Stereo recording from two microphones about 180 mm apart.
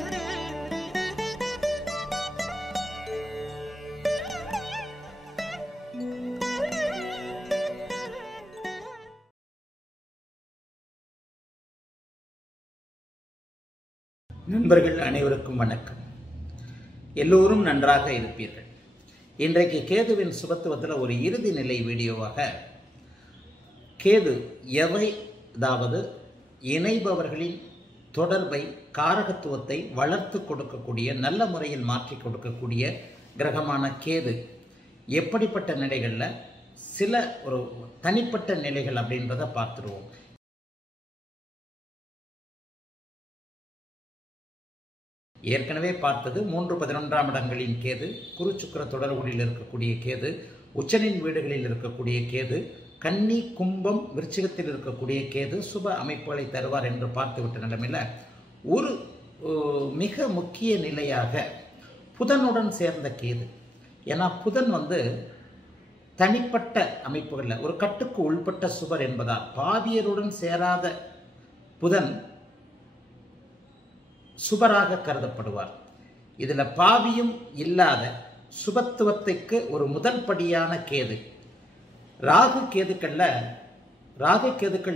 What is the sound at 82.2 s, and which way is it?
Speech, 5° left (ahead or behind).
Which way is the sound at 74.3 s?
5° left (ahead or behind).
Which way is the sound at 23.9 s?
5° left (ahead or behind).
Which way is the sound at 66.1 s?
5° left (ahead or behind).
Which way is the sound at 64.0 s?
5° left (ahead or behind).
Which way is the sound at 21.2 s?
5° left (ahead or behind).